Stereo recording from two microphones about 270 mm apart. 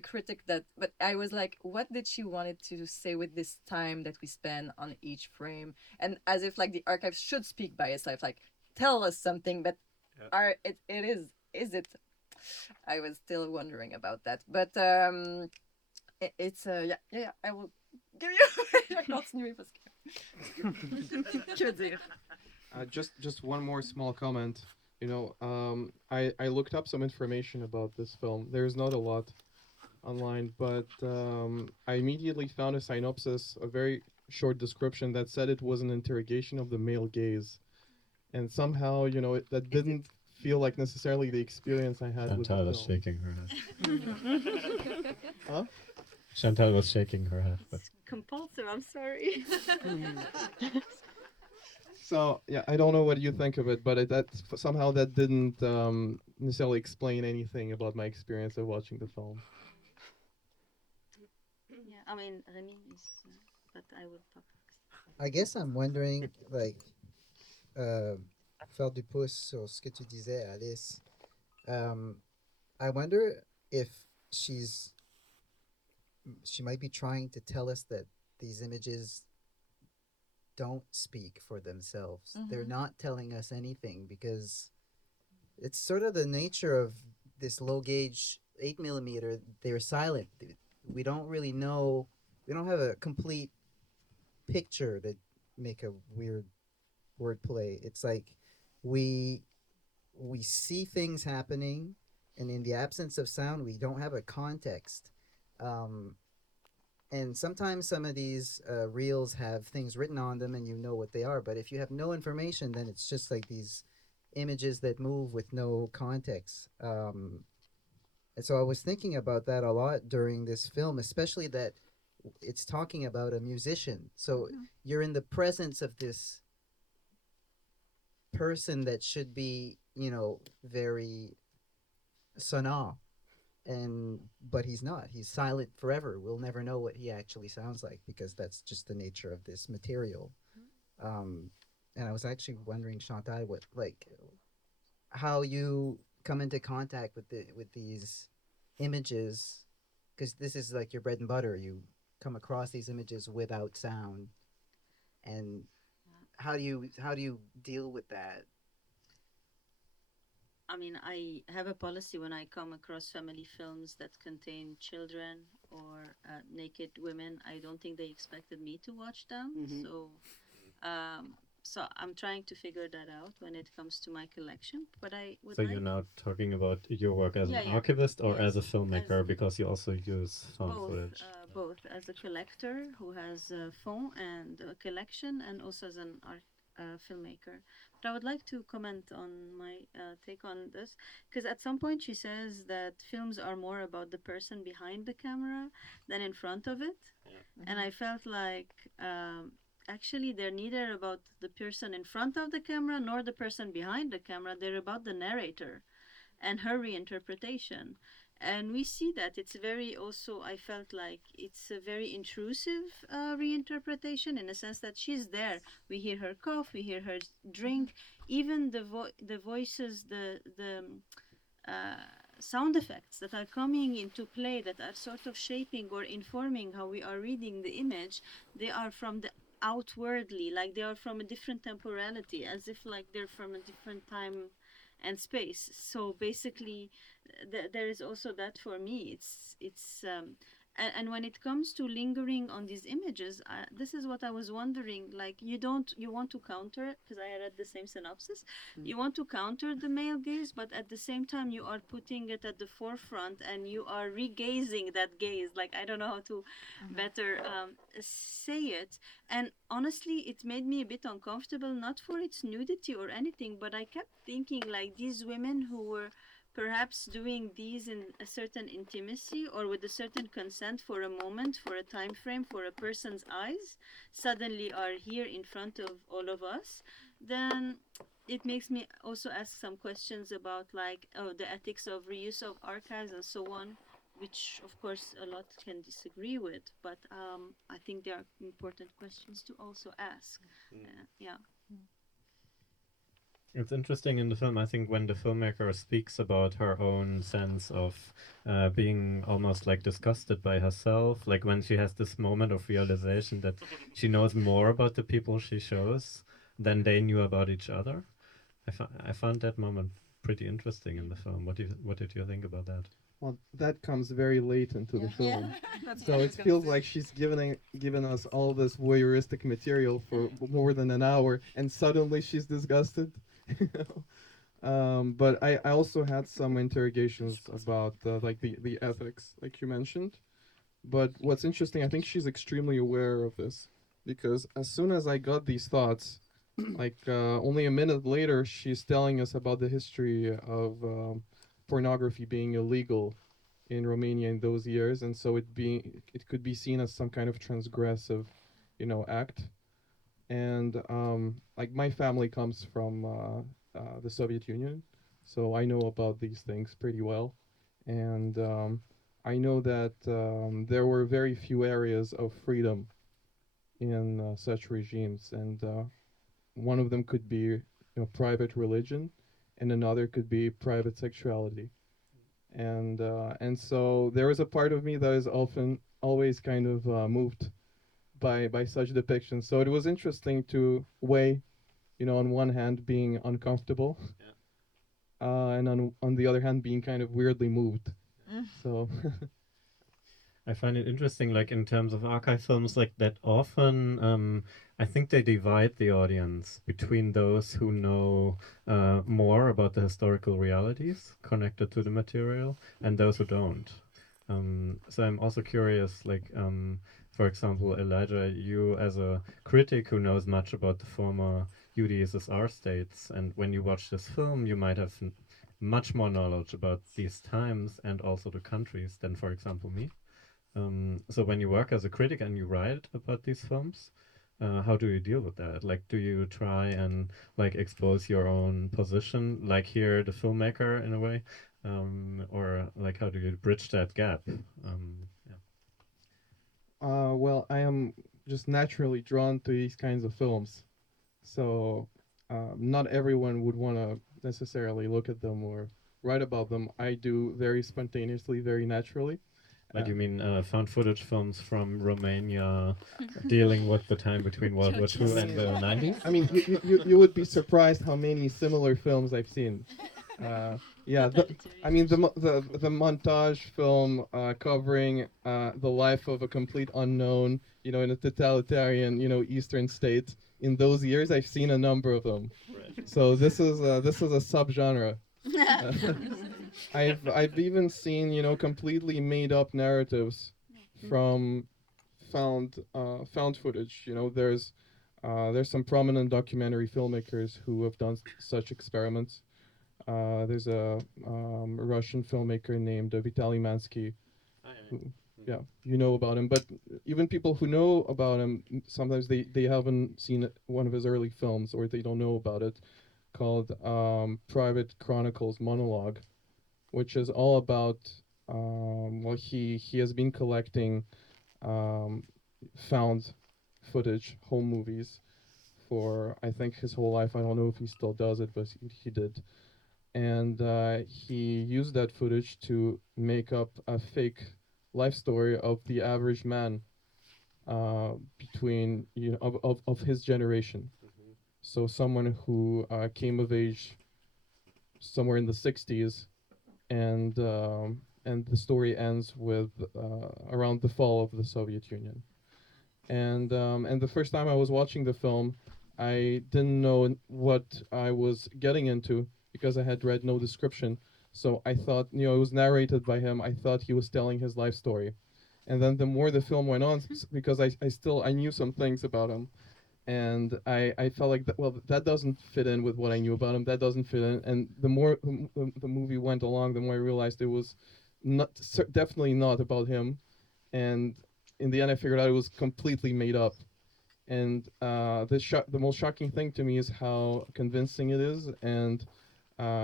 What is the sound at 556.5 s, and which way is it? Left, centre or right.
Speech, centre.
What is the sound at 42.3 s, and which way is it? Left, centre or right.
Speech, centre.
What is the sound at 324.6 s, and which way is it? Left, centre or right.
Speech, centre.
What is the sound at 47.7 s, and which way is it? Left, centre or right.
A woman's voice, centre.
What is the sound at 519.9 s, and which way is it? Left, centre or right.
Speech, centre.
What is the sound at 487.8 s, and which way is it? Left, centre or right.
Speech, centre.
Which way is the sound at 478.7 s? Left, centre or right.
Centre.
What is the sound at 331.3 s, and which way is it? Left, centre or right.
Speech, centre.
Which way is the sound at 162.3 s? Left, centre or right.
Centre.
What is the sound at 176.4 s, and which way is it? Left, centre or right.
Speech, left.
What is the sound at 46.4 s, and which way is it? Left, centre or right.
Speech, left.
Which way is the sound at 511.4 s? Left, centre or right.
Centre.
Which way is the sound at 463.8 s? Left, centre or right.
Centre.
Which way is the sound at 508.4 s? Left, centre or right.
Centre.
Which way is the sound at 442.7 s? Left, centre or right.
Centre.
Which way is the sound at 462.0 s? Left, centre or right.
Left.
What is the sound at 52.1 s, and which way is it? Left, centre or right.
Speech, centre.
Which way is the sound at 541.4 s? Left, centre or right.
Centre.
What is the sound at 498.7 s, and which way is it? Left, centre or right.
Speech, centre.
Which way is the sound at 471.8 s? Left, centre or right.
Left.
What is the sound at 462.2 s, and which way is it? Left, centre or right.
Speech, centre.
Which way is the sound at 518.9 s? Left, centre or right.
Left.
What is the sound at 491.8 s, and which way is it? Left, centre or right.
Speech, centre.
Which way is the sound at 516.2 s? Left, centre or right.
Centre.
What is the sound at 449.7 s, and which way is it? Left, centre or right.
Speech, left.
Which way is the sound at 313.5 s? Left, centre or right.
Centre.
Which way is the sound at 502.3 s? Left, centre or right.
Left.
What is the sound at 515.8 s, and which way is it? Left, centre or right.
Speech, centre.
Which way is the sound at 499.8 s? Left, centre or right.
Left.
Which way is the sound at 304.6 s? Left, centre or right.
Left.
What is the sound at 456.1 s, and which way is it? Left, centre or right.
Speech, centre.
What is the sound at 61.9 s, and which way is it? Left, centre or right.
Speech, centre.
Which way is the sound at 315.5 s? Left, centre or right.
Left.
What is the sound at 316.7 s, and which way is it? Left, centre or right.
Speech, centre.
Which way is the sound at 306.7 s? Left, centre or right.
Left.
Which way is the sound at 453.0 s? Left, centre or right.
Left.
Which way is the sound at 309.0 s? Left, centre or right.
Left.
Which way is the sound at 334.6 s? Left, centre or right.
Centre.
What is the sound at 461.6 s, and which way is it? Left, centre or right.
Speech, centre.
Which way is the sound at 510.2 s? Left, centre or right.
Centre.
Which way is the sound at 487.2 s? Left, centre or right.
Centre.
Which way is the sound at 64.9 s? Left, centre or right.
Centre.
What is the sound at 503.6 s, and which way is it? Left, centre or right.
Speech, centre.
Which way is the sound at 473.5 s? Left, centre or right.
Centre.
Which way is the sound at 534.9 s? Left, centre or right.
Centre.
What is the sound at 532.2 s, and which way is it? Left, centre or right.
Speech, centre.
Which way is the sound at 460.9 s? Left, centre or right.
Centre.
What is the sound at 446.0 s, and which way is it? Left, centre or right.
Speech, centre.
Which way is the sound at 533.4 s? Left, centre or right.
Centre.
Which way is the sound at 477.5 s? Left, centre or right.
Centre.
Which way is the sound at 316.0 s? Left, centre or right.
Left.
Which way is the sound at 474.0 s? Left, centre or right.
Left.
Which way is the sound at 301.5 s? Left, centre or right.
Left.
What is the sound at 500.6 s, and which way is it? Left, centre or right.
Speech, centre.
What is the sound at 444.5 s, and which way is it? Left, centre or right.
Speech, centre.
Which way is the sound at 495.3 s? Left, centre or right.
Centre.